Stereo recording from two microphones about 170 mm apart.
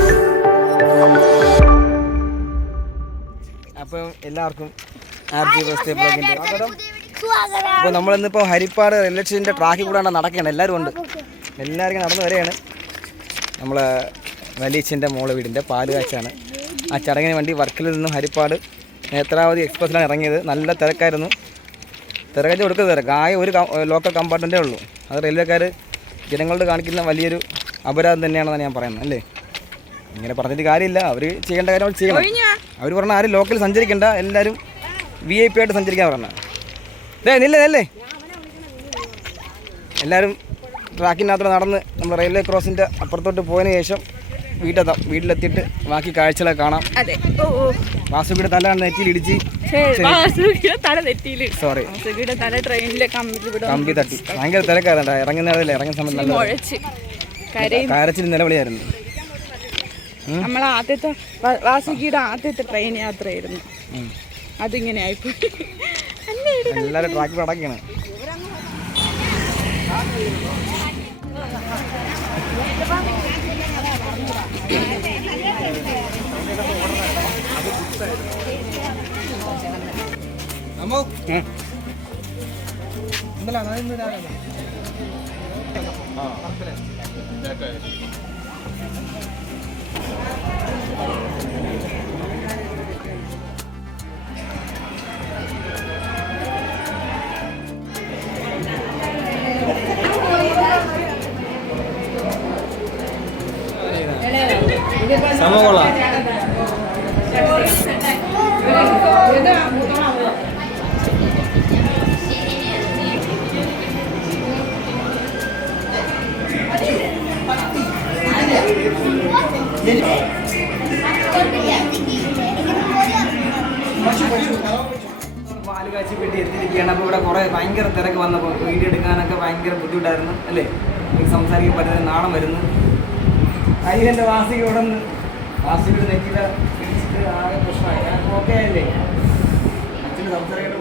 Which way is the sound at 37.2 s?
Centre (ahead or behind).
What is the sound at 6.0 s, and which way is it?
A child's voice, 25° right (ahead or behind).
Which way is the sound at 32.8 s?
Centre (ahead or behind).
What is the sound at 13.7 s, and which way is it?
Speech, 10° left (ahead or behind).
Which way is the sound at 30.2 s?
5° left (ahead or behind).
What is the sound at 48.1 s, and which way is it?
Speech, 10° left (ahead or behind).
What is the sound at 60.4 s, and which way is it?
Speech, 20° right (ahead or behind).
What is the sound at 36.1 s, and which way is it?
Speech, 20° left (ahead or behind).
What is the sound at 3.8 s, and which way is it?
Speech, 10° left (ahead or behind).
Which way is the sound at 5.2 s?
15° left (ahead or behind).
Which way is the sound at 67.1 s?
5° left (ahead or behind).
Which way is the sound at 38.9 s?
5° right (ahead or behind).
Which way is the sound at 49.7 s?
10° right (ahead or behind).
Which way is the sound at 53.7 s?
10° left (ahead or behind).